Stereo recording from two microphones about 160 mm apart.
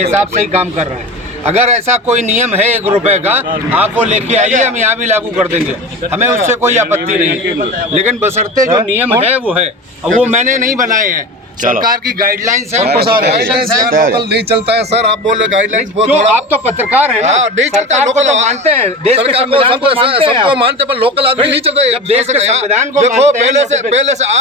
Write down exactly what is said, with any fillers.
हिसाब से ही काम कर रहे हैं। अगर ऐसा कोई नियम है एक रुपए का, आप वो लेके आइए, हम यहाँ भी लागू कर देंगे, हमें उससे कोई आपत्ति नहीं है। लेकिन बशर्ते जो नियम है वो है, वो मैंने नहीं बनाए हैं, सरकार की गाइडलाइंस है। गाइडलाइंस है, लोकल नहीं चलता है सर। आप बोले गाइडलाइंस तो आप तो पत्रकार है ना, नहीं चलता, लोकल तो मानते हैं, देश के संविधान को मानते हैं, सबको मानते, पर लोकल आदमी नहीं चलता। देश के संविधान को देखो, पहले से पहले से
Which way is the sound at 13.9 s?
65° right (ahead or behind).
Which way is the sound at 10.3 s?
50° right (ahead or behind).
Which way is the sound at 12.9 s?
80° right.